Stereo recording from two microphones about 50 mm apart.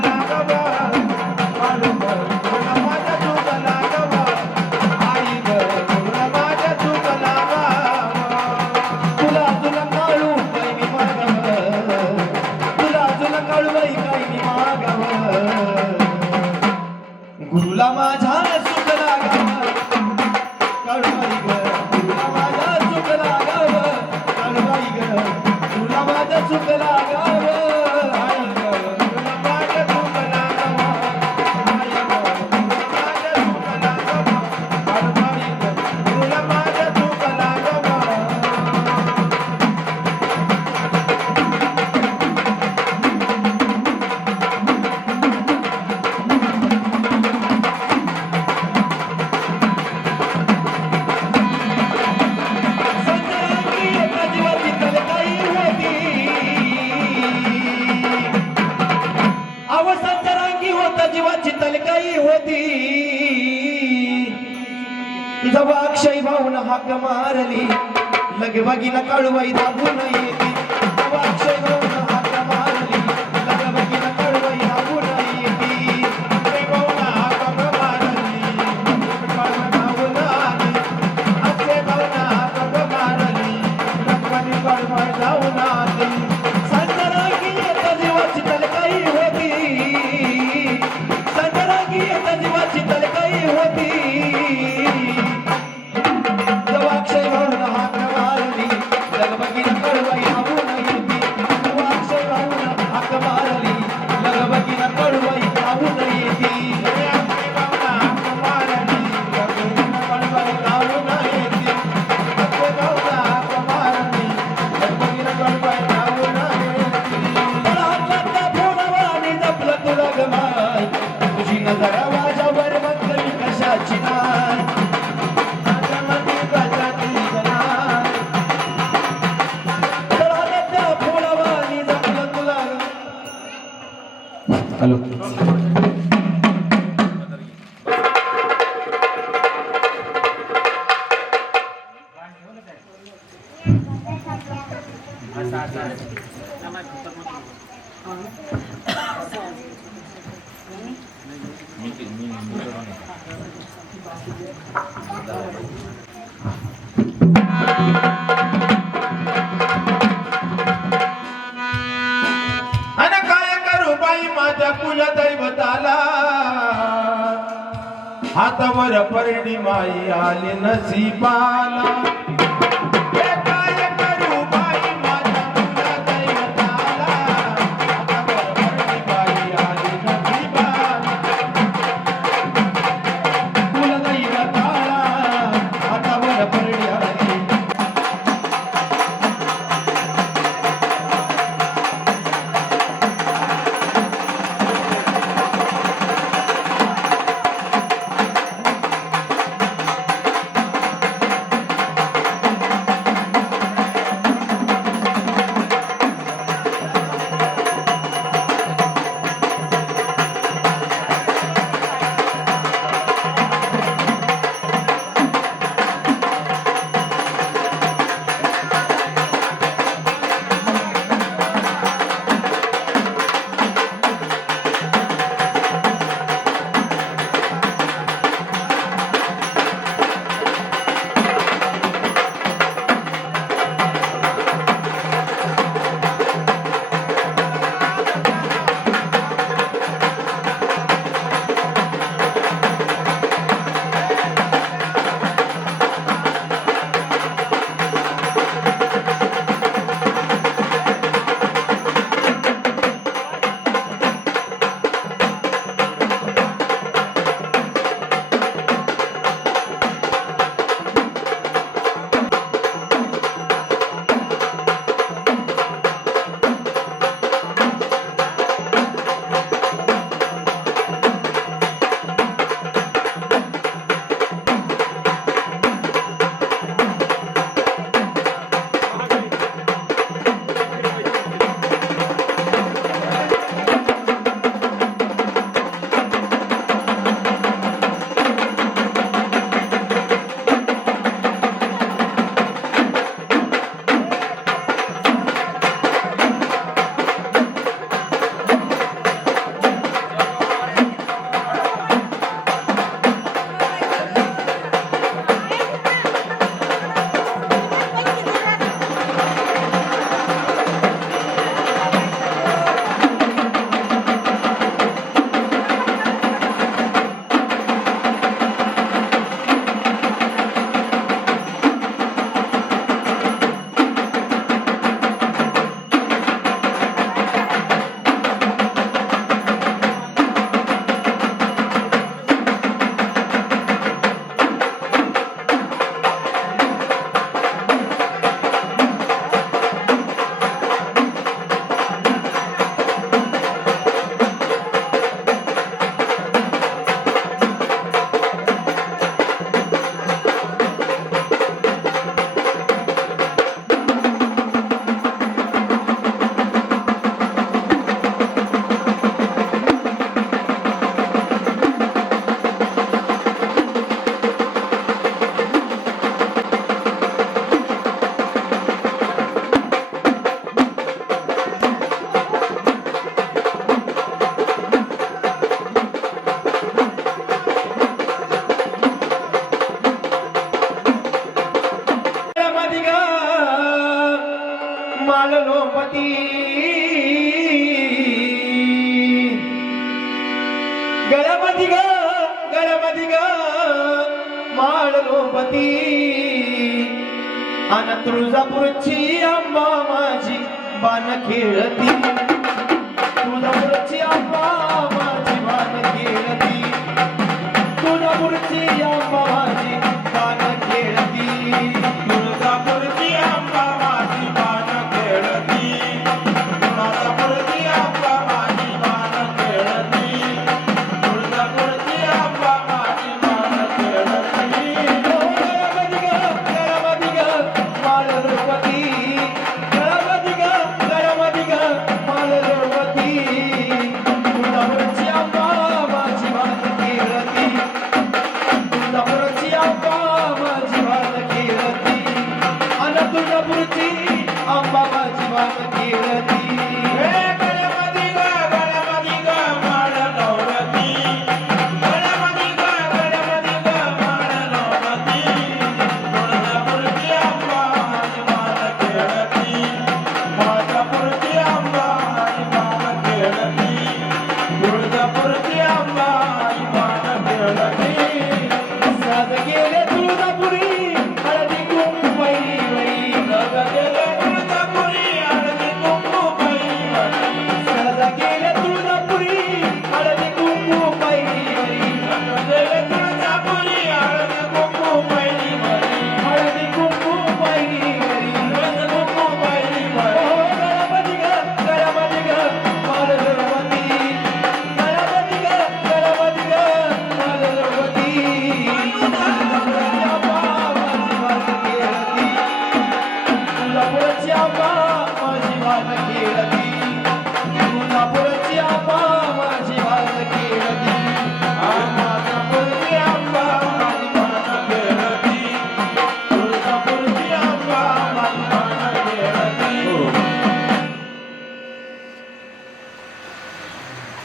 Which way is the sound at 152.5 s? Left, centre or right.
Centre.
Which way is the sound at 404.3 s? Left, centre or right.
Centre.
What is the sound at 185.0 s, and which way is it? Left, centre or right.
Music, centre.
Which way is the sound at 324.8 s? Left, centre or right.
Left.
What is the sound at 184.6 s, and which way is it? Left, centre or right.
Music, right.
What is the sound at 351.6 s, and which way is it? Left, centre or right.
Music, left.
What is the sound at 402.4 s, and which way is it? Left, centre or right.
Music, right.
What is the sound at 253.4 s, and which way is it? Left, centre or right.
Music, left.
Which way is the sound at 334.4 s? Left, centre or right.
Left.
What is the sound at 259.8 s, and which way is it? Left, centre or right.
Music, left.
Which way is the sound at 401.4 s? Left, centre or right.
Left.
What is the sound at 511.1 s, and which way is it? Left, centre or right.
Music, centre.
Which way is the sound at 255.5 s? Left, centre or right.
Left.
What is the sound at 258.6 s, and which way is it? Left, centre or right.
Wood block, left.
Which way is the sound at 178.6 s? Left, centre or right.
Right.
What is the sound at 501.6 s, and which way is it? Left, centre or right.
Music, centre.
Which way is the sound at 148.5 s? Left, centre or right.
Centre.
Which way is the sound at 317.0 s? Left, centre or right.
Left.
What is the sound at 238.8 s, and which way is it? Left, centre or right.
Music, right.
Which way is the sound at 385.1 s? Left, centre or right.
Left.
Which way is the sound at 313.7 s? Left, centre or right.
Centre.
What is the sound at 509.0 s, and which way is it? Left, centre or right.
Music, centre.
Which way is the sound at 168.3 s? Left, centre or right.
Centre.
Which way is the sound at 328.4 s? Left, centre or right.
Centre.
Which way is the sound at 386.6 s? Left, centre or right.
Left.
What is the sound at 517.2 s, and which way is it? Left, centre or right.
Music, centre.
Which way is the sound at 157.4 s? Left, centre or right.
Centre.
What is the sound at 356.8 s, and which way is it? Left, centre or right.
Music, centre.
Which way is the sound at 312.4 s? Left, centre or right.
Centre.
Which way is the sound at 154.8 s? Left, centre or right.
Centre.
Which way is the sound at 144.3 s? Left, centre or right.
Centre.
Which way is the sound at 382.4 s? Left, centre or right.
Left.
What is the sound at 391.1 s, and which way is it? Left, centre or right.
Music, centre.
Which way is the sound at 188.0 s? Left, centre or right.
Right.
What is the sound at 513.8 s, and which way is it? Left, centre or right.
Music, centre.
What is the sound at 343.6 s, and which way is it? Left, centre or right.
Music, left.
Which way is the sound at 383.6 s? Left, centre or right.
Centre.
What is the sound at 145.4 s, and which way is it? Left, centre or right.
A man's voice, centre.